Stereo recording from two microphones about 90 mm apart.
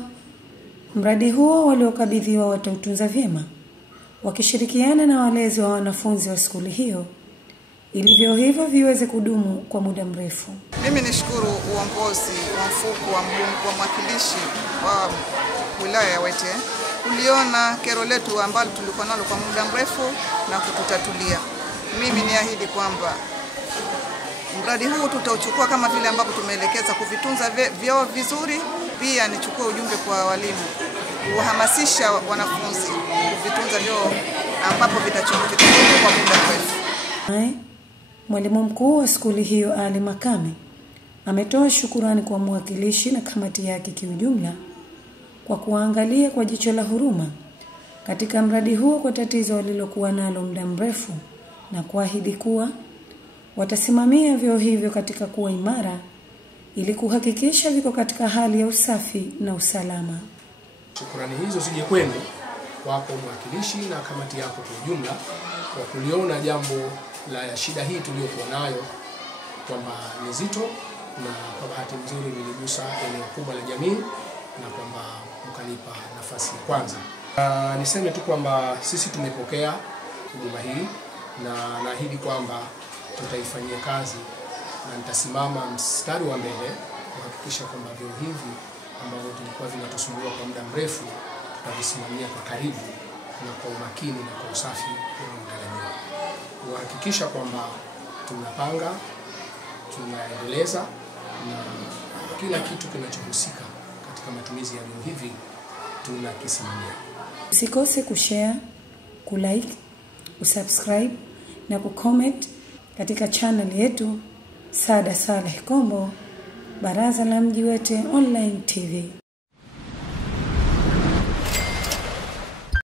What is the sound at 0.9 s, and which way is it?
Speech, 20° left (ahead or behind).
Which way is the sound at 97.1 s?
Centre (ahead or behind).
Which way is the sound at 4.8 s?
20° left (ahead or behind).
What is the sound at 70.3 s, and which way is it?
Speech, centre (ahead or behind).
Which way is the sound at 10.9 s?
Centre (ahead or behind).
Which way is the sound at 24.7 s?
Centre (ahead or behind).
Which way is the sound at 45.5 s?
20° left (ahead or behind).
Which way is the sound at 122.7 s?
5° right (ahead or behind).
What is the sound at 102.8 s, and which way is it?
Speech, centre (ahead or behind).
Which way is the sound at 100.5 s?
Centre (ahead or behind).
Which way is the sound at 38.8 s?
25° left (ahead or behind).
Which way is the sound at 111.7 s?
20° left (ahead or behind).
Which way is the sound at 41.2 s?
20° left (ahead or behind).